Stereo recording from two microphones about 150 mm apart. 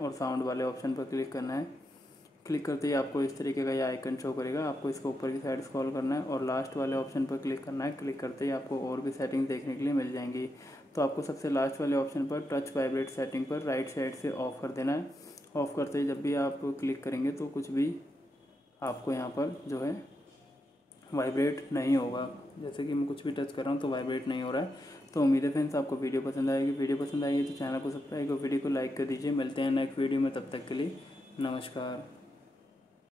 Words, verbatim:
और साउंड वाले ऑप्शन पर क्लिक करना है। क्लिक करते ही आपको इस तरीके का ये आइकन शो करेगा। आपको इसको ऊपर की साइड स्क्रॉल करना है और लास्ट वाले ऑप्शन पर क्लिक करना है। क्लिक करते ही आपको और भी सेटिंग देखने के लिए मिल जाएंगी। तो आपको सबसे लास्ट वाले ऑप्शन पर टच वाइब्रेट सेटिंग पर राइट साइड से ऑफ कर देना है। ऑफ करते ही जब भी आप क्लिक करेंगे तो कुछ भी आपको यहाँ पर जो है वाइब्रेट नहीं होगा। जैसे कि मैं कुछ भी टच कर रहा हूँ तो वाइब्रेट नहीं हो रहा है। तो उम्मीद है फ्रेंड्स आपको वीडियो पसंद आएगी। वीडियो पसंद आएगी तो चैनल को सब्सक्राइब और वीडियो को लाइक कर दीजिए। मिलते हैं नेक्स्ट वीडियो में, तब तक के लिए नमस्कार।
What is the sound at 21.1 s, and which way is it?
Speech, 20° left (ahead or behind).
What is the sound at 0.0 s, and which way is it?
Speech, 20° left (ahead or behind).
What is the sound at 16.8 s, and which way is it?
Speech, 20° left (ahead or behind).